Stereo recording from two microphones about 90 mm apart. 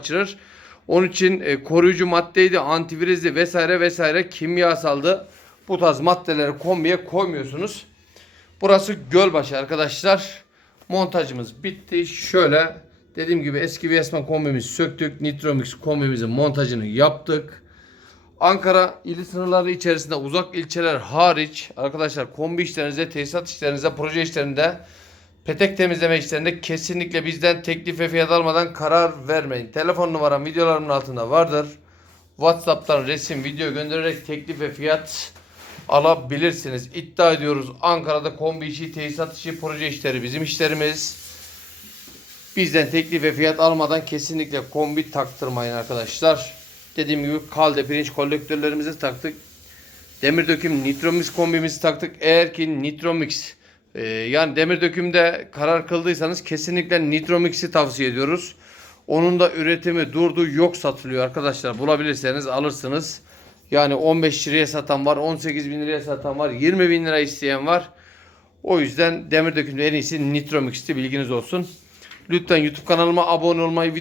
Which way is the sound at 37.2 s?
15° right (ahead or behind).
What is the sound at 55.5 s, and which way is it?
A man's voice, 5° right (ahead or behind).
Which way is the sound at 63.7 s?
35° right (ahead or behind).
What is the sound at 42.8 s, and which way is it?
Speech, 25° right (ahead or behind).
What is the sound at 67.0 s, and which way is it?
Speech, 10° right (ahead or behind).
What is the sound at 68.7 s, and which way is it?
A man's voice, 30° right (ahead or behind).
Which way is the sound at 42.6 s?
40° right (ahead or behind).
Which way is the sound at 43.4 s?
45° right (ahead or behind).